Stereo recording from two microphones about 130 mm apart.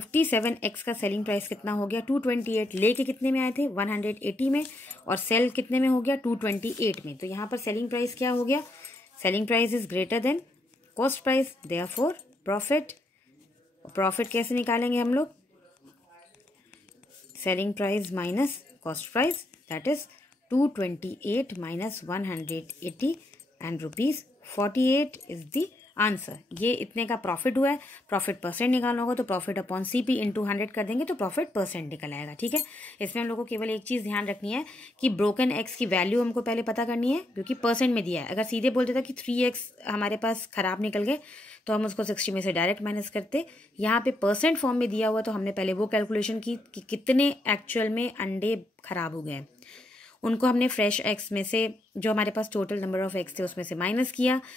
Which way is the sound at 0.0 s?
15° left (ahead or behind).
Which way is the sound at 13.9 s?
15° left (ahead or behind).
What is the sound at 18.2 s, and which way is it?
Speech, 15° left (ahead or behind).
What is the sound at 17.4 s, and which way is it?
A woman's voice, 15° left (ahead or behind).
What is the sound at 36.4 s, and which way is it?
Speech, 5° left (ahead or behind).